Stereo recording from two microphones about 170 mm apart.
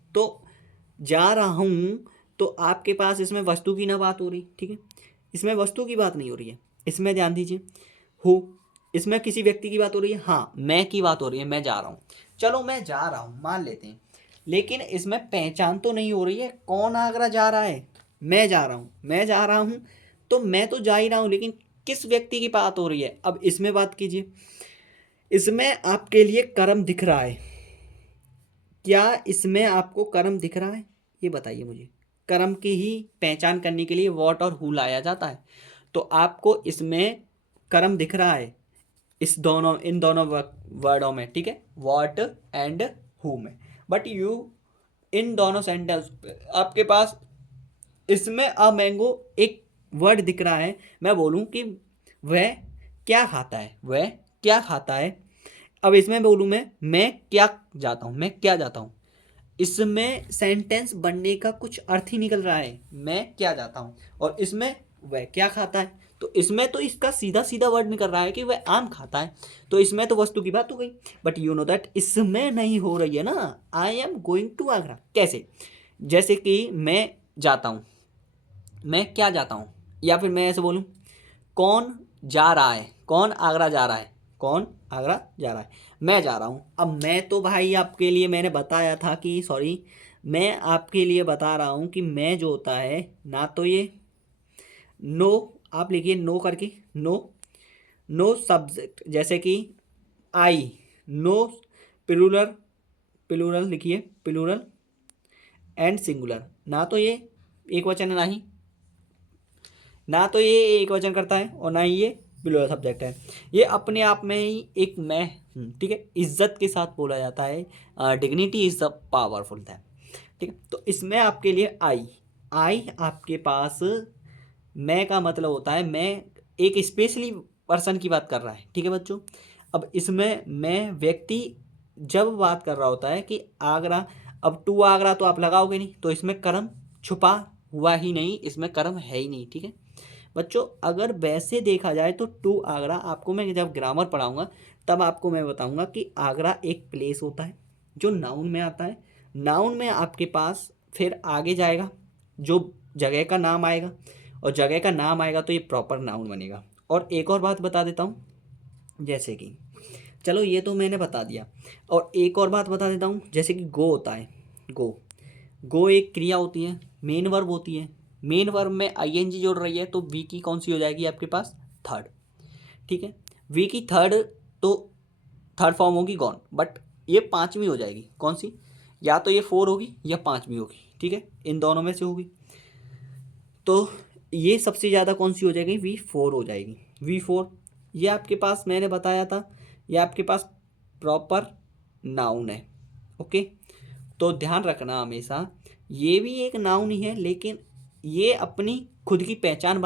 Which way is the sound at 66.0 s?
35° right (ahead or behind).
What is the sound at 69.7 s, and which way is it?
Speech, 35° right (ahead or behind).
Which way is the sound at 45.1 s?
40° right (ahead or behind).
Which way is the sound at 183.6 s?
45° right (ahead or behind).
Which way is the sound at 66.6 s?
45° right (ahead or behind).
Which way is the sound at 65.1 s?
55° right (ahead or behind).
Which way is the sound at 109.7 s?
35° right (ahead or behind).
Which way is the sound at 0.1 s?
65° right (ahead or behind).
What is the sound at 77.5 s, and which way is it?
Speech, 30° right (ahead or behind).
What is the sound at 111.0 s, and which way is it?
Speech, 40° right (ahead or behind).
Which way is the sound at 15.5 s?
50° right (ahead or behind).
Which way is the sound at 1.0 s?
50° right (ahead or behind).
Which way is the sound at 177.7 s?
30° right (ahead or behind).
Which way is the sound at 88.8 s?
50° right (ahead or behind).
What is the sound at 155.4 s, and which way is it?
Speech, 45° right (ahead or behind).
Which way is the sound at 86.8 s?
60° right (ahead or behind).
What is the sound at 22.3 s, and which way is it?
Speech, 35° right (ahead or behind).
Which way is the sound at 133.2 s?
35° right (ahead or behind).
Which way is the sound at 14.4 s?
45° right (ahead or behind).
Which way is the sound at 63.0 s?
25° right (ahead or behind).